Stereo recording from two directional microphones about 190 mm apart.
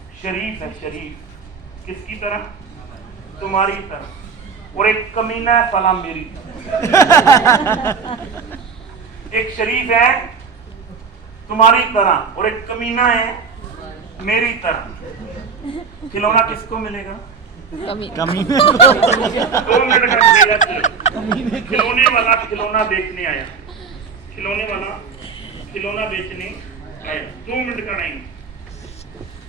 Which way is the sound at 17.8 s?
30° left (ahead or behind).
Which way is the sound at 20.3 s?
40° left (ahead or behind).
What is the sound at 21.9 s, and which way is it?
A man's voice, 45° left (ahead or behind).